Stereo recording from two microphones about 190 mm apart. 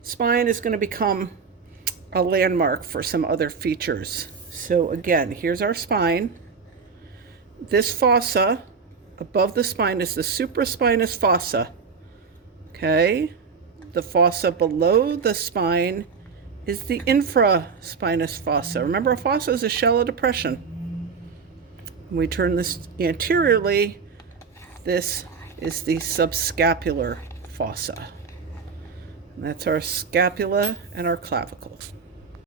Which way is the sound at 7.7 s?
55° right (ahead or behind).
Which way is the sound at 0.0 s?
50° right (ahead or behind).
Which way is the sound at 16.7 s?
55° right (ahead or behind).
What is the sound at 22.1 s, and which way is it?
A woman's voice, 60° right (ahead or behind).